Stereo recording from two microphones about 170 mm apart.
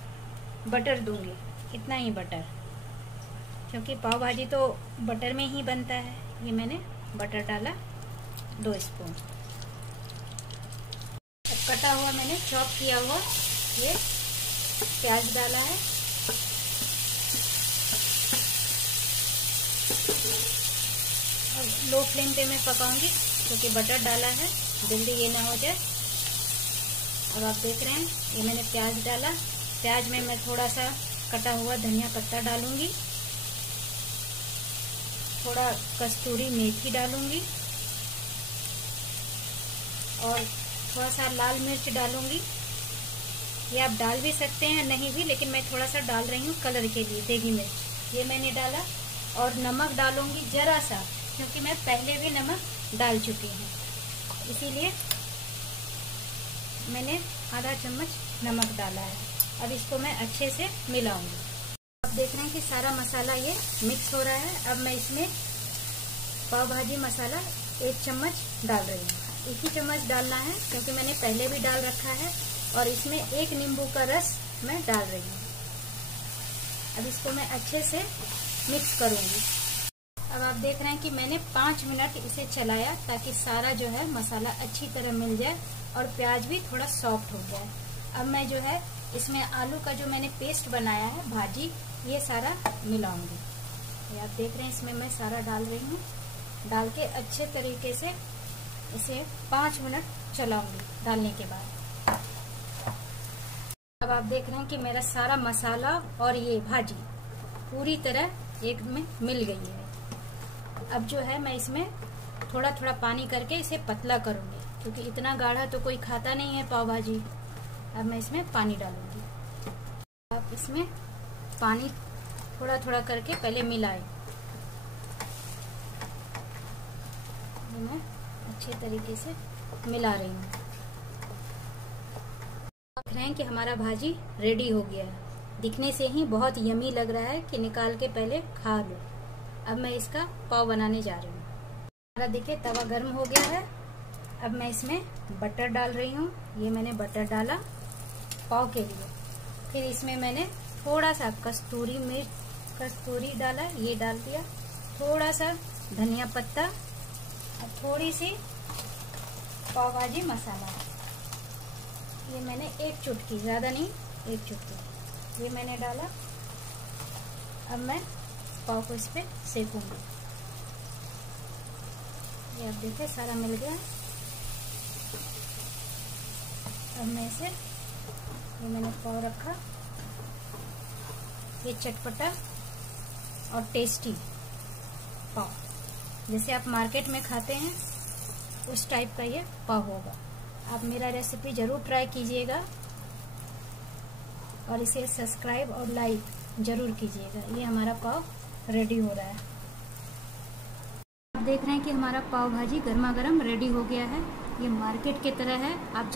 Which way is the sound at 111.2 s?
30° left (ahead or behind).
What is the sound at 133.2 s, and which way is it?
A woman's voice, 25° left (ahead or behind).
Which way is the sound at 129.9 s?
30° left (ahead or behind).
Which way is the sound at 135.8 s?
20° left (ahead or behind).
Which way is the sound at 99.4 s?
25° left (ahead or behind).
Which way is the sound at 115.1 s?
30° left (ahead or behind).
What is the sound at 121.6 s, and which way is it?
A woman's voice, 25° left (ahead or behind).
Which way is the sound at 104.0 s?
35° left (ahead or behind).